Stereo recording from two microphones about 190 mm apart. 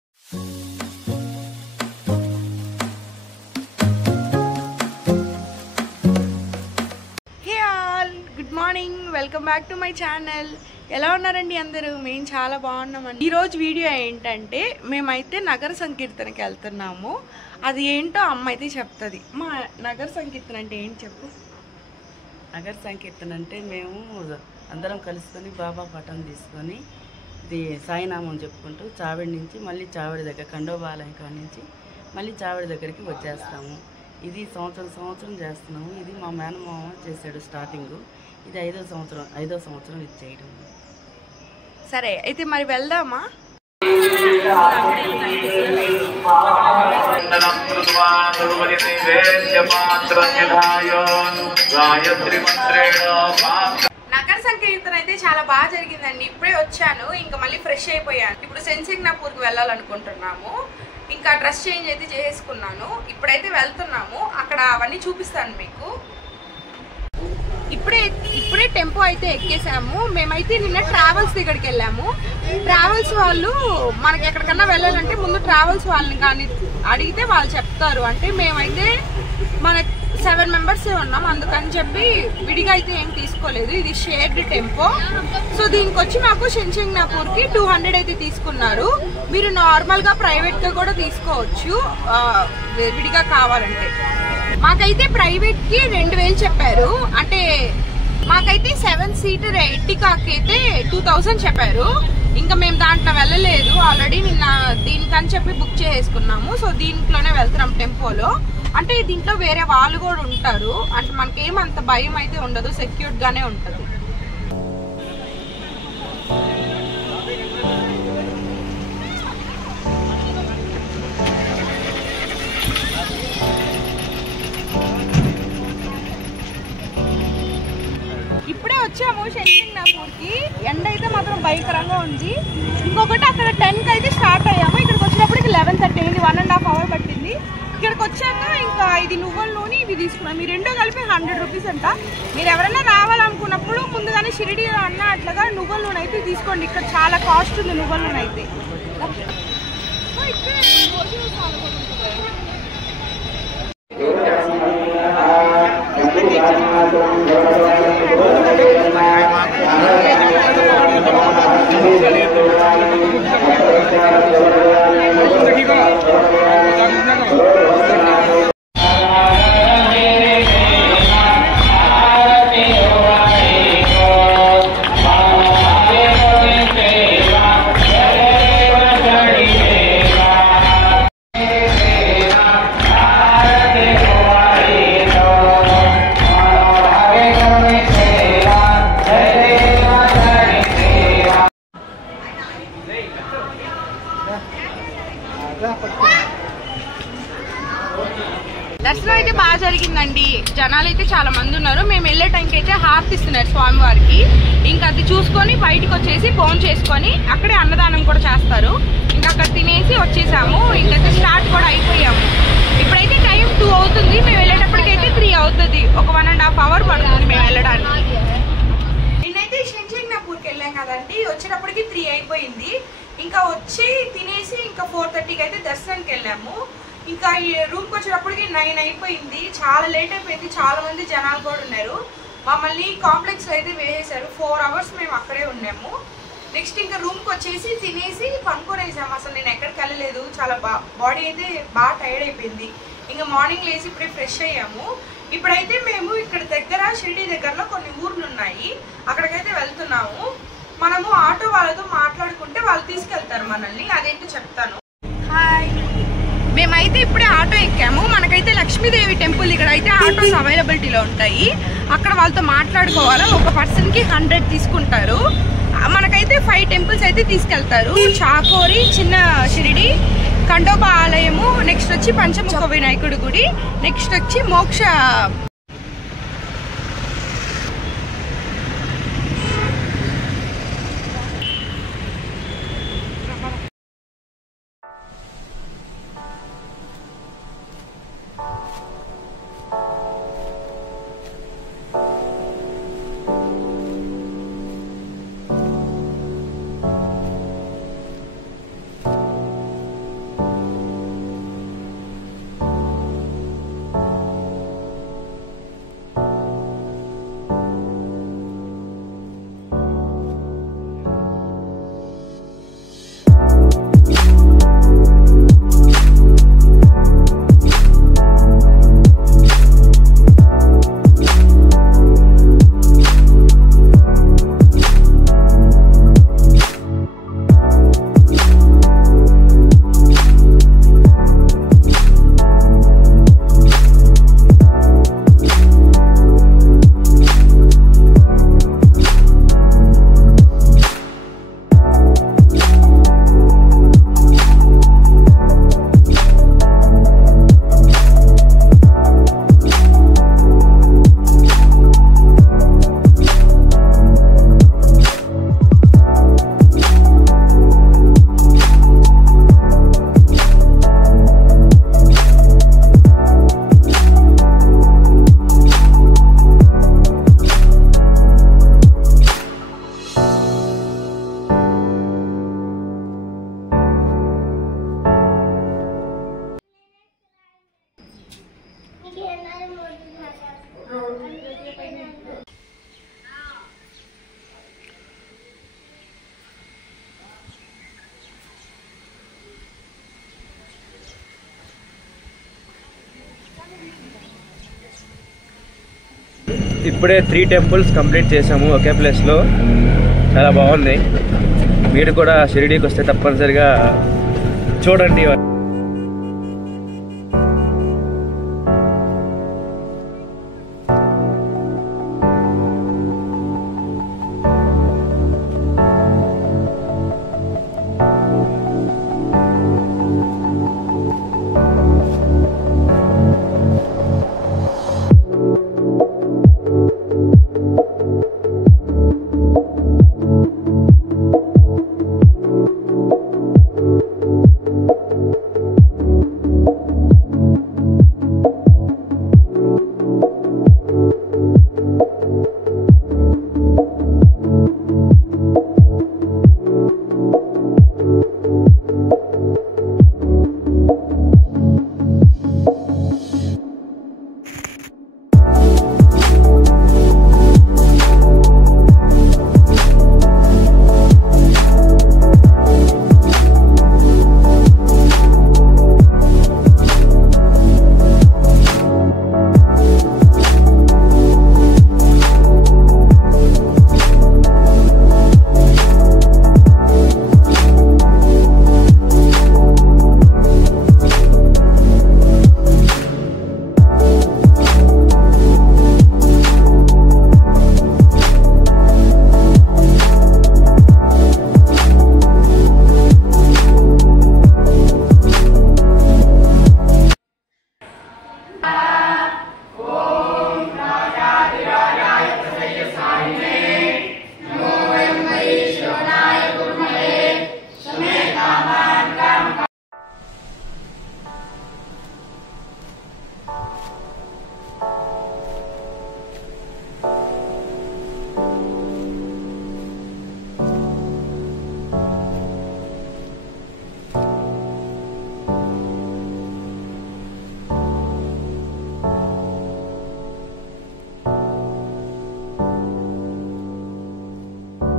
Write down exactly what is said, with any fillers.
Good morning, welcome back to my channel. ఎలా ఉన్నారండి అందరూ? మేము చాలా బాగున్నామండి. ఈరోజు వీడియో ఏంటంటే మేమైతే నగర సంకీర్తనకి వెళ్తున్నాము. అది ఏంటో అమ్మ అయితే చెప్తుంది. మా నగర సంకీర్తన అంటే ఏంటి చెప్పు. నగర సంకీర్తన అంటే మేము అందరం కలుసుకొని బాబా పటం తీసుకొని ఇది సాయినామం చెప్పుకుంటూ చావిడి నుంచి మళ్ళీ చావిడి దగ్గర ఖండోబాలయం కాడ నుంచి మళ్ళీ చావిడి దగ్గరికి వచ్చేస్తాము. ఇది సంవత్సరం సంవత్సరం చేస్తున్నాము. ఇది మా మేనమామ చేశాడు స్టార్టింగు. ఇది ఐదో సంవత్సరం ఐదో సంవత్సరం ఇది చేయడం. సరే అయితే మరి వెళ్దామా? నగర సంకీర్తన అయితే చాలా బాగా జరిగిందండి. ఇప్పుడే వచ్చాను, ఇంకా మళ్ళీ ఫ్రెష్ అయిపోయాను. ఇప్పుడు సెన్సింగ్నాపూర్కి వెళ్ళాలనుకుంటున్నాము. ఇంకా డ్రెస్ చేంజ్ అయితే చేసుకున్నాను. ఇప్పుడైతే వెళ్తున్నాము, అక్కడ అవన్నీ చూపిస్తాను మీకు. ఇప్పుడే ఇప్పుడే టెంపో అయితే ఎక్కేసాము. మేమైతే నిన్న ట్రావెల్స్ దగ్గరికి వెళ్ళాము. ట్రావెల్స్ వాళ్ళు మనకి ఎక్కడికన్నా వెళ్ళాలంటే ముందు ట్రావెల్స్ వాళ్ళని కానీ అడిగితే వాళ్ళు చెప్తారు. అంటే మేమైతే మన సెవెన్ మెంబర్సే ఉన్నాం, అందుకని చెప్పి విడిగా అయితే ఏం తీసుకోలేదు. ఇది షేర్డ్ టెంపో. సో దీనికి వచ్చి మాకు సెన్సింగ్నాపూర్ కి టూ హండ్రెడ్ అయితే తీసుకున్నారు. మీరు నార్మల్ గా ప్రైవేట్ గా కూడా తీసుకోవచ్చు విడిగా కావాలంటే. మాకైతే ప్రైవేట్ కి రెండు వేలు చెప్పారు. అంటే మాకైతే సెవెన్ సీటర్ ఎర్టిగాకి అయితే టూ థౌసండ్ చెప్పారు. ఇంకా మేము దాంట్లో వెళ్ళలేదు. ఆల్రెడీ నిన్న దీనికని చెప్పి బుక్ చేసుకున్నాము. సో దీంట్లోనే వెళ్తున్నాం టెంపోలో. అంటే దీంట్లో వేరే వాళ్ళు కూడా ఉంటారు. అంటే మనకేమంత భయం అయితే ఉండదు, సెక్యూర్డ్ గానే ఉంటది. ఇప్పుడే వచ్చాము సెన్సింగ్నాపూర్ కి. ఎండ అయితే మాత్రం భయంకరంగా ఉంది. ఇంకొకటి అక్కడ టెన్ కి అయితే స్టార్ట్ అయ్యాము. ఇక్కడికి వచ్చినప్పటికి లెవెన్ థర్టీ అయింది. వన్ అండ్ హాఫ్ అవర్ పట్టింది. ఇక్కడికి వచ్చాక ఇంకా ఇది నువ్వుల నూనె ఇవి తీసుకున్నాం. ఈ రెండో కలిపి హండ్రెడ్ రూపీస్ అంట. మీరు ఎవరైనా రావాలనుకున్నప్పుడు ముందుగానే షిరిడి అన్న అట్లాగా నువ్వుల నూనె అయితే తీసుకోండి. ఇక్కడ చాలా కాస్ట్ ఉంది నువ్వుల నూనె అయితే. దర్శనం అయితే బాగా జరిగిందండి. జనాలు అయితే చాలా మంది ఉన్నారు. మేము వెళ్ళే టైంకి అయితే హారతి ఇస్తున్నారు స్వామివారికి. ఇంకా అది చూసుకొని బయటకు వచ్చేసి ఫోన్ చేసుకొని అక్కడే అన్నదానం కూడా చేస్తారు. ఇంకా అక్కడ తినేసి వచ్చేసాము. ఇంకైతే స్టార్ట్ కూడా అయిపోయాము. ఇప్పుడైతే టైం టూ అవుతుంది. మేము వెళ్ళేటప్పటికైతే త్రీ అవుతుంది. ఒక వన్ అండ్ హాఫ్ అవర్ పడుతుంది మేము వెళ్ళడానికి. నేనైతే సెన్సింగ్నాపూర్కి వెళ్ళాం కదండి, వచ్చేటప్పటికి త్రీ అయిపోయింది. ఇంకా వచ్చి తినేసి ఇంకా ఫోర్ థర్టీకి అయితే దర్శనానికి వెళ్ళాము. ఇంకా ఈ రూమ్కి వచ్చేటప్పటికి నైన్ అయిపోయింది. చాలా లేట్ అయిపోయింది. చాలా మంది జనాలు కూడా ఉన్నారు. మమ్మల్ని కాంప్లెక్స్ లో అయితే వేసేసారు. ఫోర్ అవర్స్ మేము అక్కడే ఉన్నాము. నెక్స్ట్ ఇంకా రూమ్కి వచ్చేసి తినేసి పనుకొనేసాము. అసలు నేను ఎక్కడికి వెళ్ళలేదు. చాలా బా బాడీ అయితే బాగా టైర్డ్ అయిపోయింది. ఇంకా మార్నింగ్ లేసి ఇప్పుడే ఫ్రెష్ అయ్యాము. ఇప్పుడైతే మేము ఇక్కడ దగ్గర షిరిడి దగ్గరలో కొన్ని ఊర్లు ఉన్నాయి, అక్కడికైతే వెళ్తున్నాము. మనము ఆటో వాళ్ళతో మాట్లాడుకుంటే వాళ్ళు తీసుకెళ్తారు మనల్ని. అదైతే చెప్తాను. హాయ్, మేమైతే ఇప్పుడే ఆటో ఎక్కాము. మనకైతే లక్ష్మీదేవి టెంపుల్ ఇక్కడ అయితే ఆటోస్ అవైలబిలిటీలో ఉంటాయి. అక్కడ వాళ్ళతో మాట్లాడుకోవాలా. ఒక పర్సన్కి హండ్రెడ్ తీసుకుంటారు. మనకైతే ఫైవ్ టెంపుల్స్ అయితే తీసుకెళ్తారు. చాకోరి, చిన్న షిరిడి, ఖండోబా ఆలయము, నెక్స్ట్ వచ్చి పంచముఖ వినాయకుడి గుడి, నెక్స్ట్ వచ్చి మోక్ష ఇప్పుడే త్రీ టెంపుల్స్ కంప్లీట్ చేసాము ఒకే ప్లేస్లో. చాలా బాగుంది. మీరు కూడా షిరిడీకి వస్తే తప్పనిసరిగా చూడండి.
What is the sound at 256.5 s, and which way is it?
Speech, centre (ahead or behind).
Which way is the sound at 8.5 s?
Centre (ahead or behind).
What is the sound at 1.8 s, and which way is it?
Music, centre (ahead or behind).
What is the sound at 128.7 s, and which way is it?
Vehicle, 20° right (ahead or behind).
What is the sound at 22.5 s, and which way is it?
Speech, 10° right (ahead or behind).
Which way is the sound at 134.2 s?
5° right (ahead or behind).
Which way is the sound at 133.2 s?
5° right (ahead or behind).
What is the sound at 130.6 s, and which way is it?
Speech, 10° right (ahead or behind).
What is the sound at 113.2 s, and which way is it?
Speech, 5° left (ahead or behind).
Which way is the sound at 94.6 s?
Centre (ahead or behind).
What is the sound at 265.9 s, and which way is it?
Speech, 5° left (ahead or behind).